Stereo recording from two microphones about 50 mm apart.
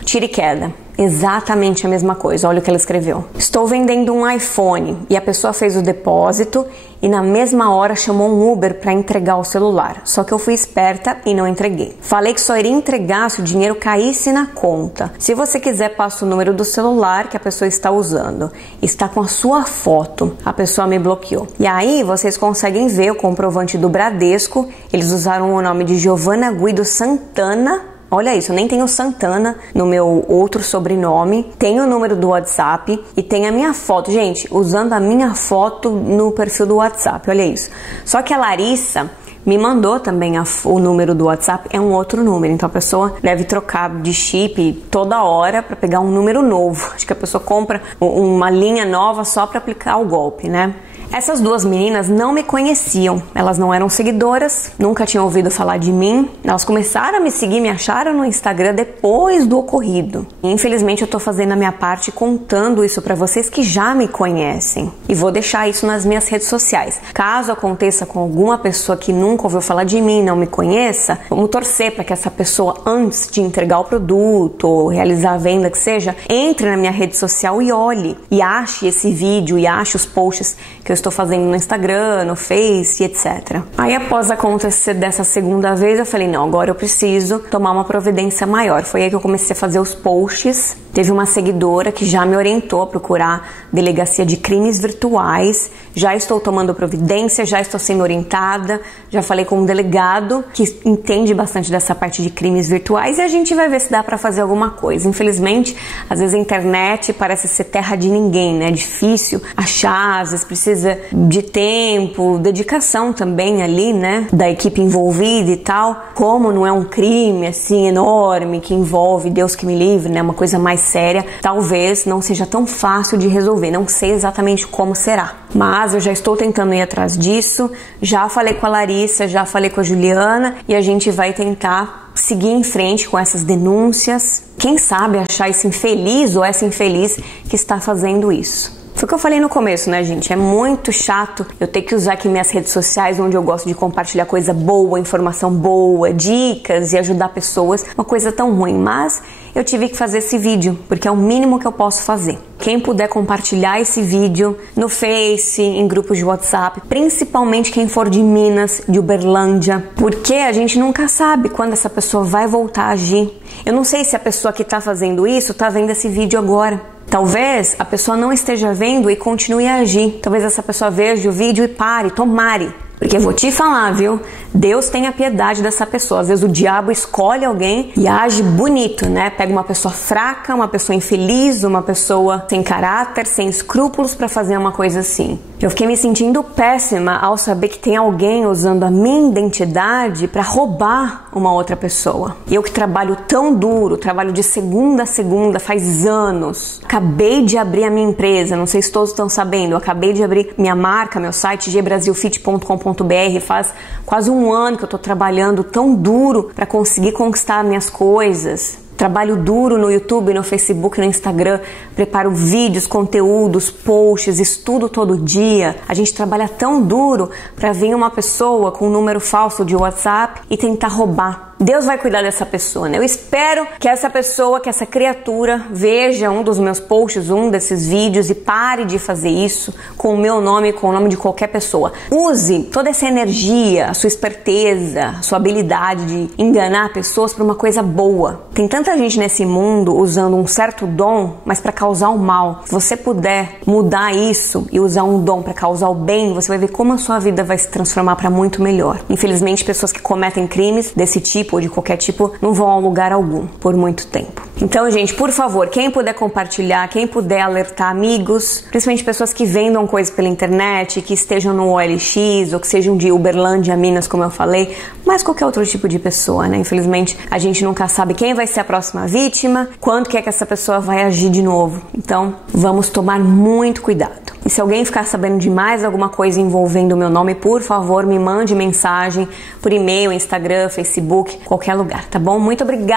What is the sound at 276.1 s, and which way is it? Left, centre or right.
A woman's voice, right.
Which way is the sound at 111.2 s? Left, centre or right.
Right.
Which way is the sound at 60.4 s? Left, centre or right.
Right.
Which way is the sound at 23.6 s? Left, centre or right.
Right.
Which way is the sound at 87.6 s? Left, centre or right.
Right.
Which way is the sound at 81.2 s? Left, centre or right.
Right.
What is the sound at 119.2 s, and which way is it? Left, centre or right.
A woman's voice, right.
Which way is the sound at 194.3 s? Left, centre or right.
Right.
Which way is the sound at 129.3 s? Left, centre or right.
Right.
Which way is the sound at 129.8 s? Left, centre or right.
Right.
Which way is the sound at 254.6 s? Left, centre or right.
Right.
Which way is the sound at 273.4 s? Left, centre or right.
Right.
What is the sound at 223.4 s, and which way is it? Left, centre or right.
A woman's voice, right.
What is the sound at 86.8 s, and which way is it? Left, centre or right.
A woman's voice, right.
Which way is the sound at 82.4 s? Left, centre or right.
Right.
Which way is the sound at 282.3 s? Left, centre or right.
Right.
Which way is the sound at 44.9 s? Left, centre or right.
Right.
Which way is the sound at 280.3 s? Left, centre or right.
Right.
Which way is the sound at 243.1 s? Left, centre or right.
Right.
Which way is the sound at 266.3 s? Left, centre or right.
Right.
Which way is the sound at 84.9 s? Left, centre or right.
Right.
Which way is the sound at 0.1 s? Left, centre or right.
Right.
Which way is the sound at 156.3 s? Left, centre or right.
Right.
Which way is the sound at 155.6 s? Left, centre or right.
Right.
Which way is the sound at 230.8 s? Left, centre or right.
Right.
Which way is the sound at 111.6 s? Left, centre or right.
Right.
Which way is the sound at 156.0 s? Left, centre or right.
Right.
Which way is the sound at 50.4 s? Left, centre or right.
Right.